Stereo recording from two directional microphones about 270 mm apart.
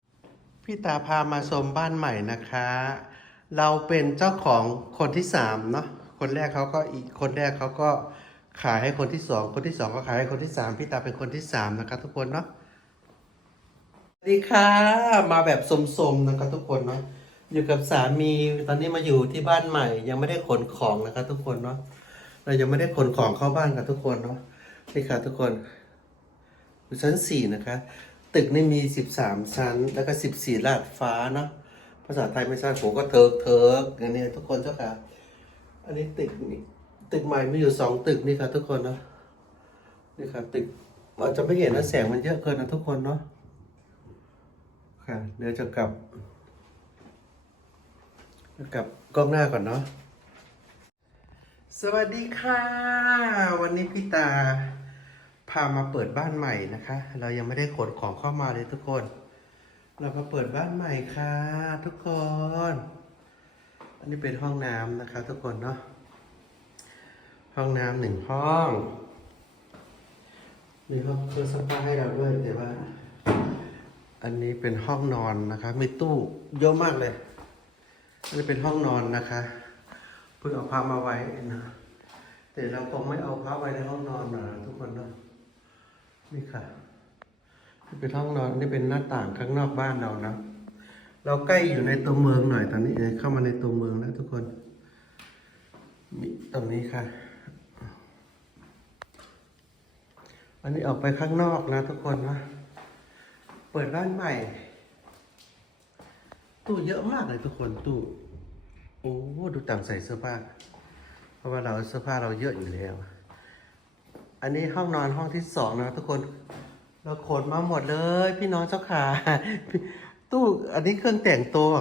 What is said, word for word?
พี่ตาพามาชมบ้านใหม่นะคะเราเป็นเจ้าของคนที่สามเนาะคนแรกเขาก็อีกคนแรกเขาก็ขายให้คนที่สองคนที่สองก็ขายให้คนที่สามพี่ตาเป็นคนที่สามนะครับทุกคนเนาะสวัสดีค่ะมาแบบสมๆนะครับทุกคนเนาะอยู่กับสามีตอนนี้มาอยู่ที่บ้านใหม่ยังไม่ได้ขนของนะครับทุกคนเนาะเรายังไม่ได้ขนของเข้าบ้านกับทุกคนเนาะนี่ค่ะทุกคนอยู่ชั้นสี่นะคะตึกนี่มีสิบสามชั้นแล้วก็สิบสี่ลาดฟ้าเนาะภาษาไทยไม่ใช่ผมก็เทิร์กเทิร์กอย่างนี้ทุกคนเจ้าค่ะอันนี้ตึกนี่ตึกใหม่มีอยู่สองตึกนี่ค่ะทุกคนเนาะนี่ค่ะตึกเราจะไม่เห็นนะแสงมันเยอะเกินนะทุกคนเนาะค่ะเดี๋ยวจะกลับกลับกล้องหน้าก่อนเนาะสวัสดีค่ะวันนี้พี่ตาพามาเปิดบ้านใหม่นะคะเรายังไม่ได้ขนของเข้ามาเลยทุกคนเรามาเปิดบ้านใหม่ค่ะทุกคนอันนี้เป็นห้องน้ำนะคะทุกคนเนาะห้องน้ำหนึ่งห้องมีห้องเครื่องซักผ้าให้เราด้วยแต่ว่าอันนี้เป็นห้องนอนนะคะมีตู้เยอะมากเลยอันนี้เป็นห้องนอนนะคะเพิ่งเอาผ้ามาไว้นะแต่เราคงไม่เอาผ้าไว้ในห้องนอนนะทุกคนเนาะนี่ค่ะนี่เป็นห้องนอนนี่เป็นหน้าต่างข้างนอกบ้านเรานะเราใกล้อยู่ในตัวเมืองหน่อยตอนนี้เข้ามาในตัวเมืองแล้วทุกคนมีตรงนี้ค่ะอันนี้ออกไปข้างนอกนะทุกคนนะเปิดบ้านใหม่ตู้เยอะมากเลยทุกคนตู้โอ้ดูต่างใส่เสื้อผ้าเพราะว่าเราเสื้อผ้าเราเยอะอยู่แล้วอันนี้ห้องนอนห้องที่สองนะทุกคนเราขนมาหมดเลยพี่น้องเจ้าขาตู้อันนี้เครื่องแต่งตัว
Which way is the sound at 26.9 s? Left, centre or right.
Centre.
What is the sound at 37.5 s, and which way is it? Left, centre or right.
Speech, centre.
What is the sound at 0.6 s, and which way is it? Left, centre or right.
A man's voice, centre.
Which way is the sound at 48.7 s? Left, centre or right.
Centre.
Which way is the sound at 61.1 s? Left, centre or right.
Left.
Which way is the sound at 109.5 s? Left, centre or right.
Centre.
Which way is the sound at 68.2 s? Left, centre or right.
Centre.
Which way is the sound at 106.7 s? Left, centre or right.
Centre.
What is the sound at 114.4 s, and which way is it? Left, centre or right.
Speech, centre.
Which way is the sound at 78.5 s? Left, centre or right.
Centre.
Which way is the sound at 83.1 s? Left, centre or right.
Centre.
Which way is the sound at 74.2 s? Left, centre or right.
Centre.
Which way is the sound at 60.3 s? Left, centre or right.
Left.